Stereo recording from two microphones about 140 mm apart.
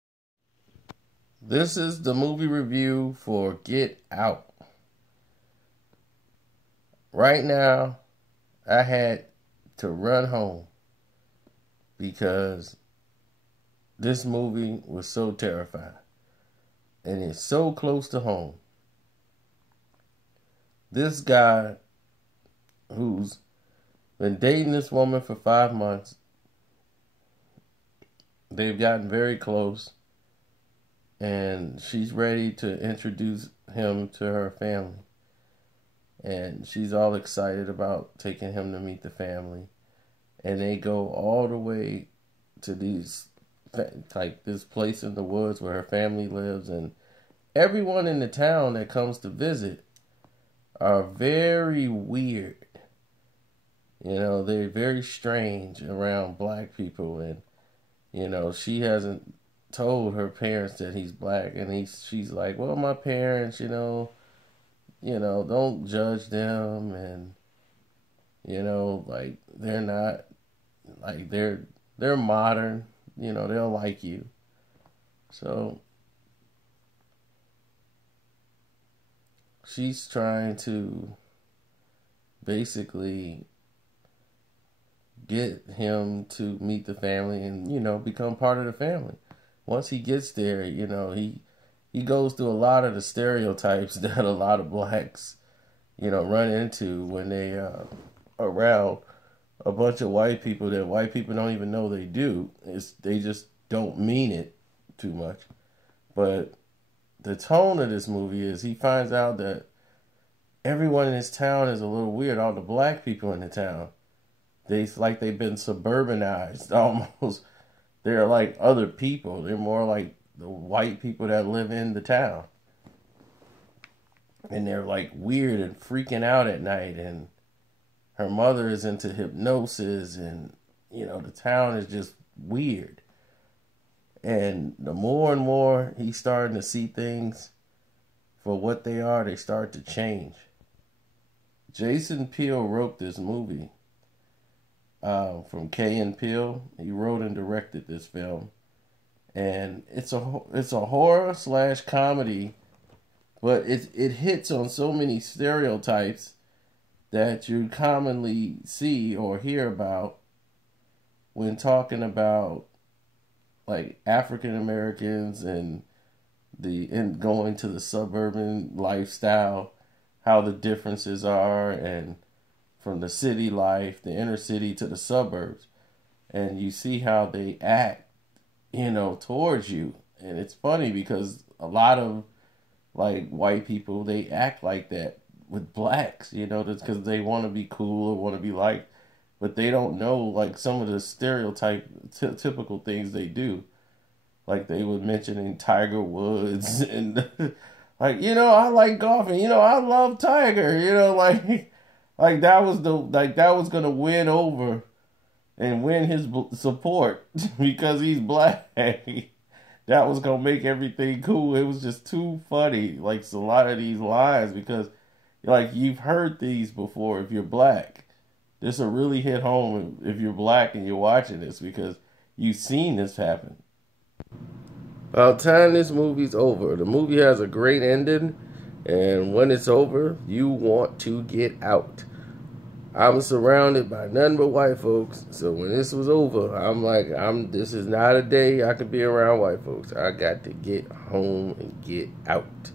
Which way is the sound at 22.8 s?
30° right (ahead or behind).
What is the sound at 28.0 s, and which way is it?
Speech, 30° right (ahead or behind).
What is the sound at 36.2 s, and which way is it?
Speech, 25° right (ahead or behind).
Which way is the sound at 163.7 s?
30° right (ahead or behind).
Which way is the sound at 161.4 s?
30° right (ahead or behind).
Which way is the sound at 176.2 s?
30° right (ahead or behind).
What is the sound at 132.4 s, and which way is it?
Speech, 25° right (ahead or behind).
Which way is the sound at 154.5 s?
30° right (ahead or behind).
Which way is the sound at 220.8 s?
25° right (ahead or behind).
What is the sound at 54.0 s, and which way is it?
Speech, 30° right (ahead or behind).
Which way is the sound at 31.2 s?
30° right (ahead or behind).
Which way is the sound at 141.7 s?
30° right (ahead or behind).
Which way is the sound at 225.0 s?
15° right (ahead or behind).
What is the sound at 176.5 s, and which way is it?
Speech, 30° right (ahead or behind).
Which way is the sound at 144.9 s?
25° right (ahead or behind).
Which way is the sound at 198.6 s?
30° right (ahead or behind).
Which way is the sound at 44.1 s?
30° right (ahead or behind).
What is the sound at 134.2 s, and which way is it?
Speech, 20° right (ahead or behind).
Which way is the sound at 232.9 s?
15° right (ahead or behind).